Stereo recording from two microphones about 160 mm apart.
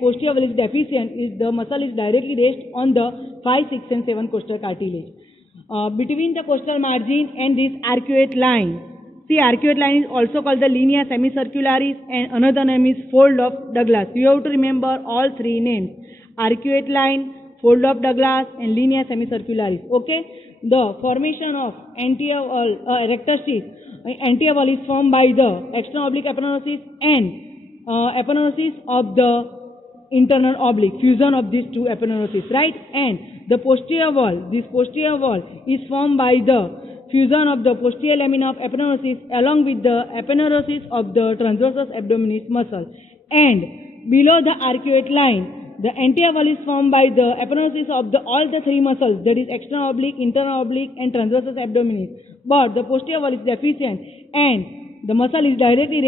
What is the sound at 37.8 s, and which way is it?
A man's voice, 45° left (ahead or behind).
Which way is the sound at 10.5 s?
20° left (ahead or behind).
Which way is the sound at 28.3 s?
25° left (ahead or behind).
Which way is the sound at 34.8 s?
45° left (ahead or behind).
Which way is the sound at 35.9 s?
35° left (ahead or behind).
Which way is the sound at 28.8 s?
45° left (ahead or behind).